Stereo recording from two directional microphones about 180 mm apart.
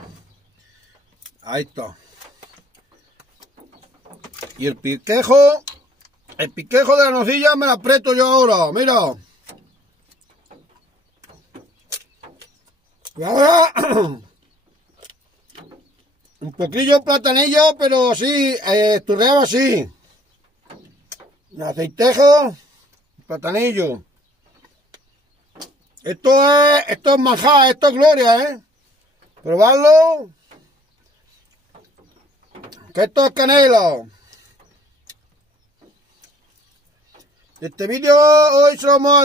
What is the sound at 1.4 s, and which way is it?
Speech, 25° right (ahead or behind).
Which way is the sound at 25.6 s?
25° right (ahead or behind).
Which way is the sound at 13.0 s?
25° right (ahead or behind).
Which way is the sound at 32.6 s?
25° right (ahead or behind).